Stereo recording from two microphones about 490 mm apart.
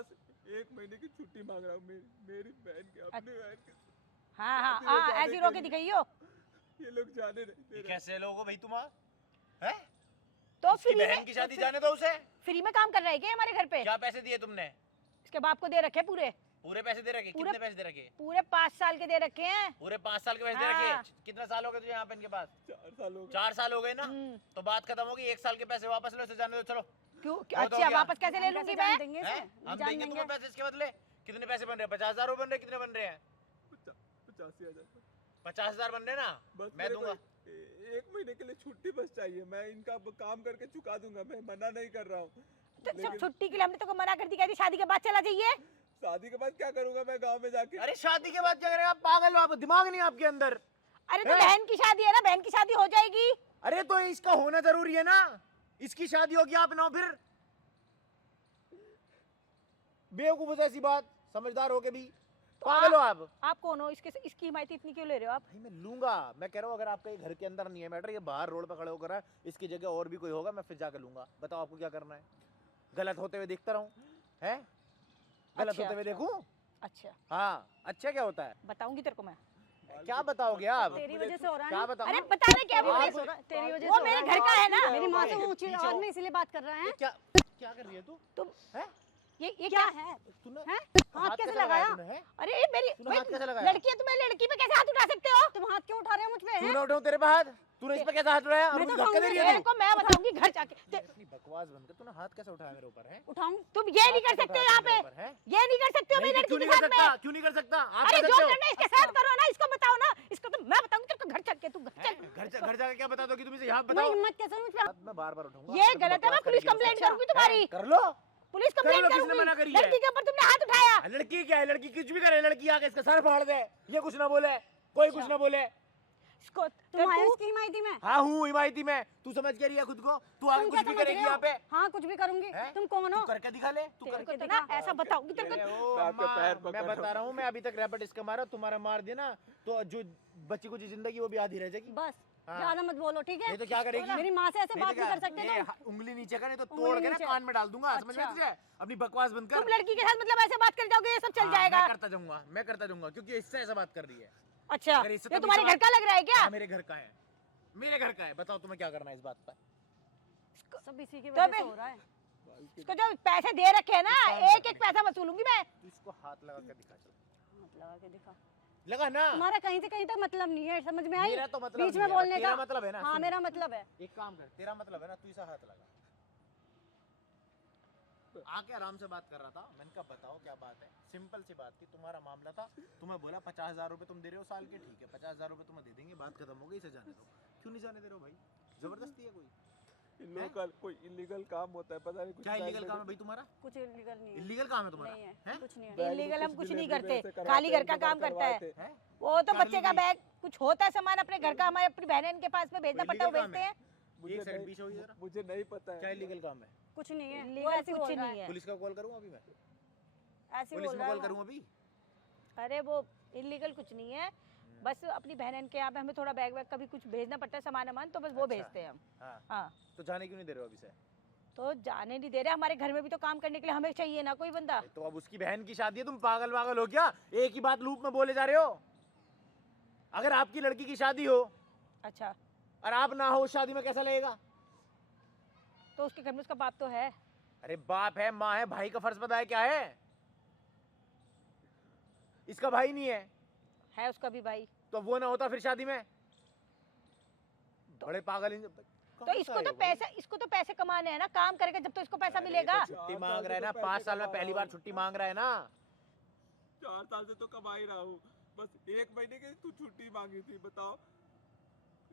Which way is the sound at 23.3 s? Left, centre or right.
Left.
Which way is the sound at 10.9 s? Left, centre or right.
Left.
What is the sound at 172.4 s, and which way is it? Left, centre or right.
A woman's voice, centre.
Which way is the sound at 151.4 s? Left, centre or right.
Left.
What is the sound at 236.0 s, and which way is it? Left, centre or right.
A woman's voice, right.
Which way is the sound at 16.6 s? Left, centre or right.
Left.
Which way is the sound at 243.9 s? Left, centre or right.
Right.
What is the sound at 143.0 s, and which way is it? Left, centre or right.
Speech, left.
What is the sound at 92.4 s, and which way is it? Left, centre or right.
A woman's voice, right.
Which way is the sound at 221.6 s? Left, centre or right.
Right.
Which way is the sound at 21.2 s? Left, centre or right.
Left.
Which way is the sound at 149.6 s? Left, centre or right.
Right.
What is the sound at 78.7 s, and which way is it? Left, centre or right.
Speech, right.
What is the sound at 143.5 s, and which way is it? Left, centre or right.
Speech, centre.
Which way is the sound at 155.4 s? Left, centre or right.
Right.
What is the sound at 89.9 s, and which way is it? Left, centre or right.
Speech, left.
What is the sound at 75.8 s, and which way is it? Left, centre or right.
Speech, centre.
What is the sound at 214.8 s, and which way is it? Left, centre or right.
A woman's voice, right.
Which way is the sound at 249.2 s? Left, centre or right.
Right.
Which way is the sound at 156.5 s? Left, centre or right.
Left.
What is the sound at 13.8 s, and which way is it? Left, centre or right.
A man's voice, left.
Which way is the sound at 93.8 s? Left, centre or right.
Right.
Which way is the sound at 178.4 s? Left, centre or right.
Left.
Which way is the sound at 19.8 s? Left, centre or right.
Left.